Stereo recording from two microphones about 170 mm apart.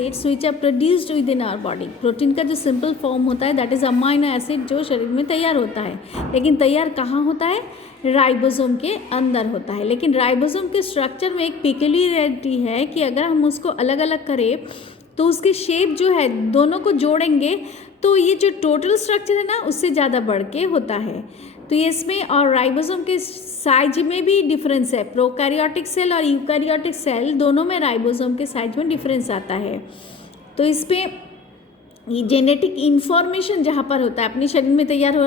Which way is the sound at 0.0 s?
35° left (ahead or behind).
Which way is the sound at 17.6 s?
40° left (ahead or behind).